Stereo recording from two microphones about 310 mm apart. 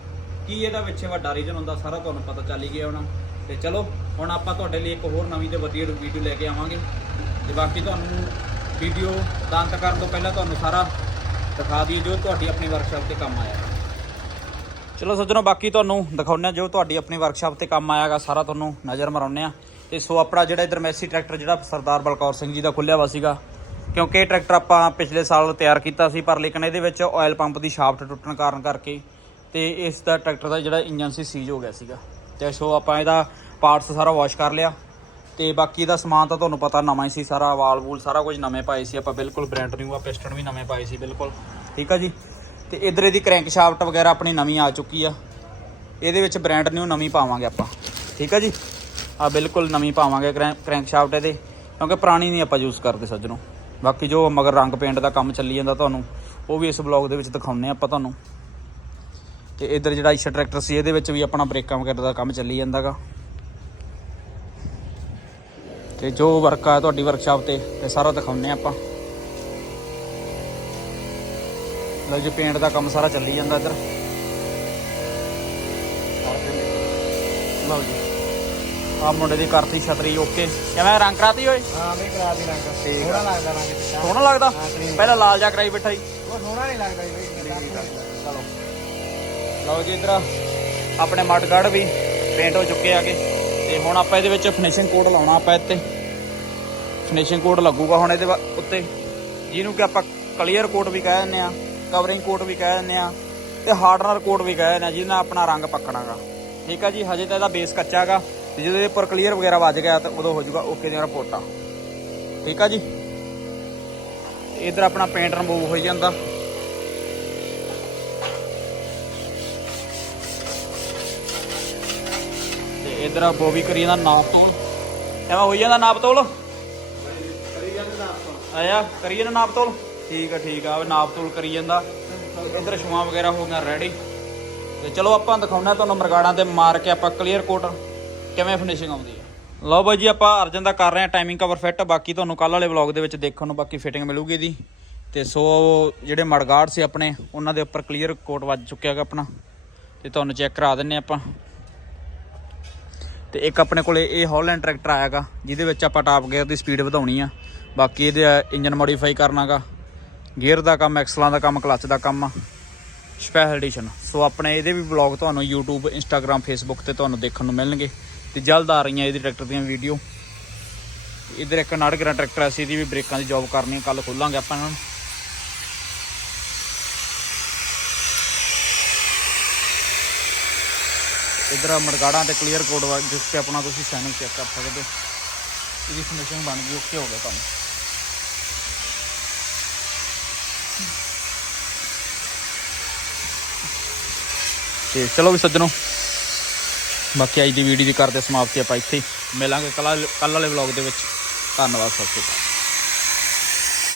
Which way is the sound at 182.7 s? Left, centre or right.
Centre.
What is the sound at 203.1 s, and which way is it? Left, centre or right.
Steam, centre.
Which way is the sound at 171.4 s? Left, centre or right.
Centre.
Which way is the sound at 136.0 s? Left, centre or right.
Centre.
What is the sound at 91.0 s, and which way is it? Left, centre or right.
Speech, centre.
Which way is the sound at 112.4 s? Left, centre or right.
Centre.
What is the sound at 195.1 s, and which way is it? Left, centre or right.
Speech, centre.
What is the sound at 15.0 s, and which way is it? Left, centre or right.
A man's voice, centre.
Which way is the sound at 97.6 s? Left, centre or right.
Centre.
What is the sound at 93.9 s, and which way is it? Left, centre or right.
Speech, centre.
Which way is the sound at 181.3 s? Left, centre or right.
Left.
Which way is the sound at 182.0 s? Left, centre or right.
Centre.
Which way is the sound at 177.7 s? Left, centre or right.
Left.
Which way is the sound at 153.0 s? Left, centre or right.
Centre.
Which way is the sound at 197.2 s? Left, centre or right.
Centre.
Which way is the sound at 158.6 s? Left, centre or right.
Centre.